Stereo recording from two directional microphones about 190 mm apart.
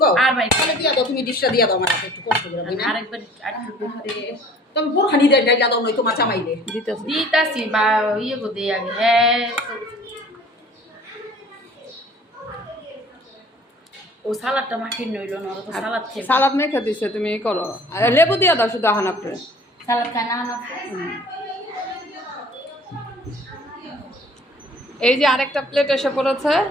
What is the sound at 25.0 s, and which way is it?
Speech, 5° left (ahead or behind).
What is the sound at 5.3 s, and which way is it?
Speech, 65° left (ahead or behind).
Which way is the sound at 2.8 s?
Centre (ahead or behind).